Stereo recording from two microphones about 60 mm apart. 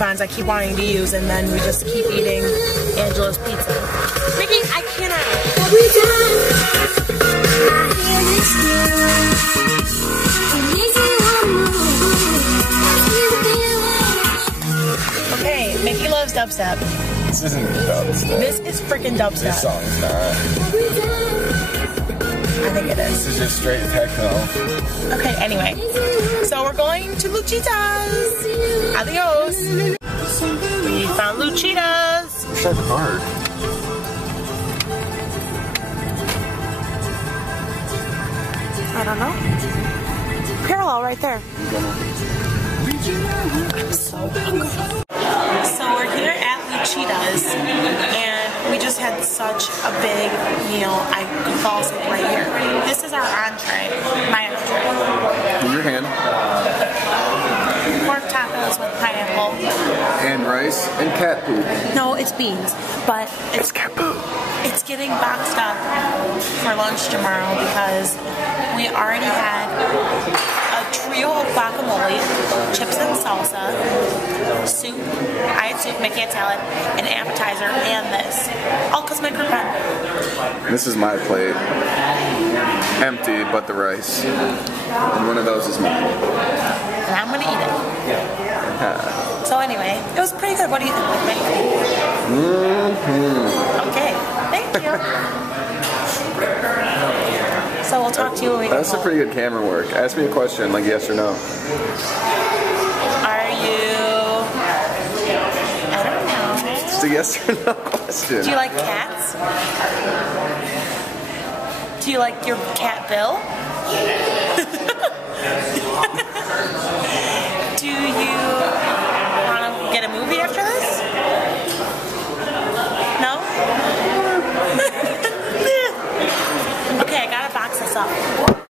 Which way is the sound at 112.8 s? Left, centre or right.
Centre.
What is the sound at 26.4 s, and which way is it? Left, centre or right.
Speech, centre.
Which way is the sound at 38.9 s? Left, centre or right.
Centre.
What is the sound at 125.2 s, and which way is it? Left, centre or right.
Music, centre.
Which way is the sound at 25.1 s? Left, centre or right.
Centre.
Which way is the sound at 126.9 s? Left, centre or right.
Centre.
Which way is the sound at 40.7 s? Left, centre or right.
Right.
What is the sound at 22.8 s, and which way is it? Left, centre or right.
Speech, left.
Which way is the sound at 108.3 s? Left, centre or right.
Centre.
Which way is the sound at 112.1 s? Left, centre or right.
Centre.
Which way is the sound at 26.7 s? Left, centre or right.
Centre.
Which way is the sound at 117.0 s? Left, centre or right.
Centre.